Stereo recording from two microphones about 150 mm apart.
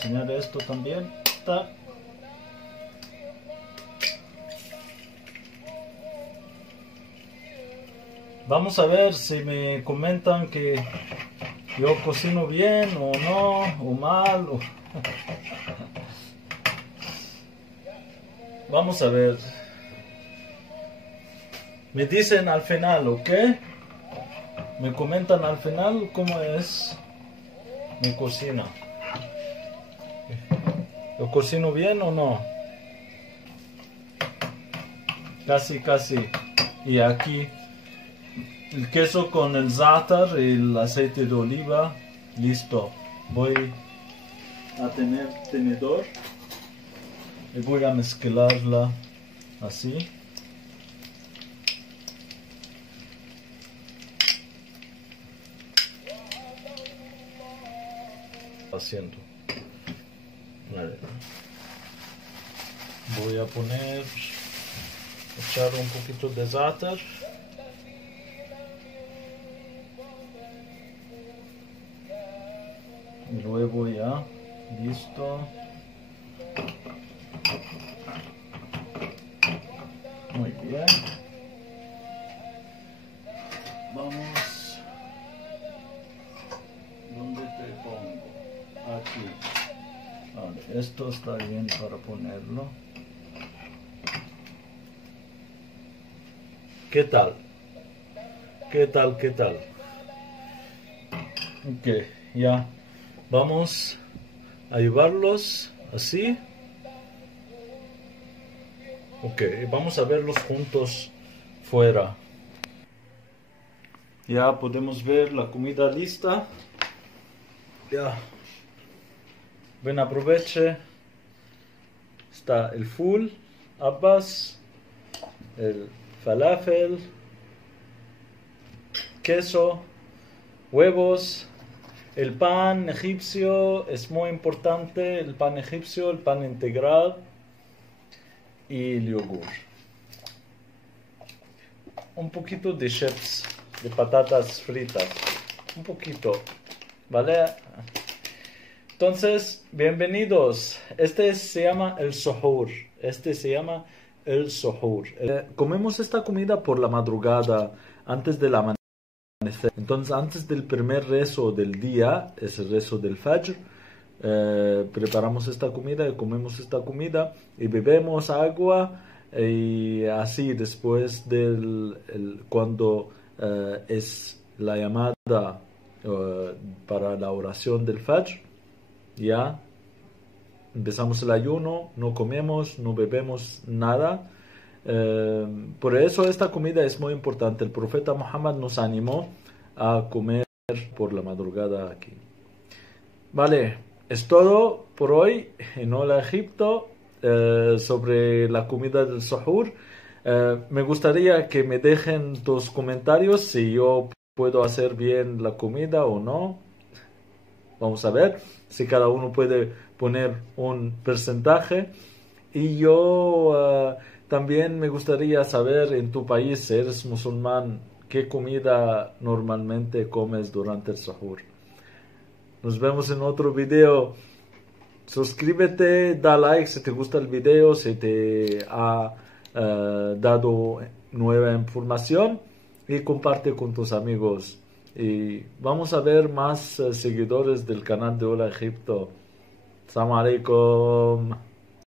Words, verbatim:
Añade esto también. Ta. Vamos a ver si me comentan que yo cocino bien o no, o mal. O... Vamos a ver. Me dicen al final, ¿ok? Me comentan al final cómo es mi cocina. ¿Lo cocino bien o no? Casi, casi. Y aquí el queso con el za'atar y el aceite de oliva. Listo. Voy a tener tenedor y voy a mezclarla así. Haciendo. Voy a poner, echar un poquito de za'atar. Y luego ya, listo. Muy bien. Vamos. ¿Dónde te pongo? Aquí. Vale, esto está bien para ponerlo. ¿Qué tal? ¿Qué tal? ¿Qué tal? Ok, ya. Vamos a llevarlos así. Ok, vamos a verlos juntos fuera. Ya podemos ver la comida lista. Ya. Buen aproveche. Está el ful, habas, el falafel, queso, huevos. El pan egipcio es muy importante, el pan egipcio, el pan integral y el yogur. Un poquito de chips, de patatas fritas, un poquito, ¿vale? Entonces, bienvenidos. Este se llama el suhoor. Este se llama el suhoor. Eh, comemos esta comida por la madrugada, antes del amanecer. Entonces, antes del primer rezo del día, es el rezo del Fajr, eh, preparamos esta comida y comemos esta comida y bebemos agua. Y así, después del el, cuando eh, es la llamada eh, para la oración del Fajr, ya empezamos el ayuno, no comemos, no bebemos nada. Eh, por eso esta comida es muy importante. El profeta Muhammad nos animó a comer por la madrugada aquí. Vale, es todo por hoy en Hola Egipto eh, sobre la comida del suhoor. Eh, me gustaría que me dejen tus comentarios si yo puedo hacer bien la comida o no. Vamos a ver si cada uno puede poner un porcentaje. Y yo uh, también me gustaría saber en tu país, si eres musulmán, qué comida normalmente comes durante el suhoor. Nos vemos en otro video. Suscríbete, da like si te gusta el video, si te ha uh, dado nueva información, y comparte con tus amigos. Y vamos a ver más uh, seguidores del canal de Hola Egipto. Assalamu alaikum.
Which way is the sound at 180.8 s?
10° right (ahead or behind).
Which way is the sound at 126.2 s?
5° left (ahead or behind).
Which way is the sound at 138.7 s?
Centre (ahead or behind).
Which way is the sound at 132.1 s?
5° left (ahead or behind).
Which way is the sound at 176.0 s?
10° right (ahead or behind).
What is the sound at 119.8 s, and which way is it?
Speech, centre (ahead or behind).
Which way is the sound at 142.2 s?
Centre (ahead or behind).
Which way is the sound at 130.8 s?
Centre (ahead or behind).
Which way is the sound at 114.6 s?
55° left (ahead or behind).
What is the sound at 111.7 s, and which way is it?
Speech, 45° right (ahead or behind).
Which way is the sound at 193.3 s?
15° right (ahead or behind).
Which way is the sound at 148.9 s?
5° left (ahead or behind).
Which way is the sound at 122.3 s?
Centre (ahead or behind).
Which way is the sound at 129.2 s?
Centre (ahead or behind).